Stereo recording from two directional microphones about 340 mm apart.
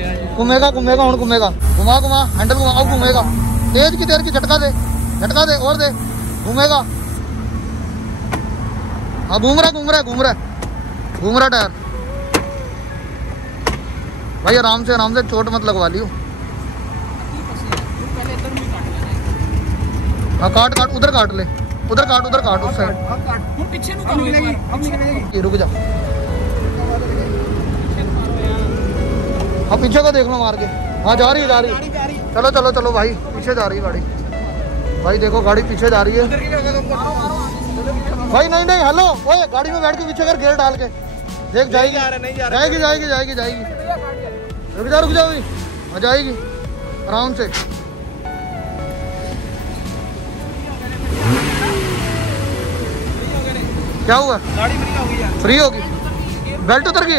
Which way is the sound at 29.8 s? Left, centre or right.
Centre.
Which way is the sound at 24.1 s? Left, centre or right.
Right.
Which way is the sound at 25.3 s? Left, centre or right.
Centre.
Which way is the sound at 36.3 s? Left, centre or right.
Right.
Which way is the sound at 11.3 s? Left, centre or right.
Centre.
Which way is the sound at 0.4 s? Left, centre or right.
Centre.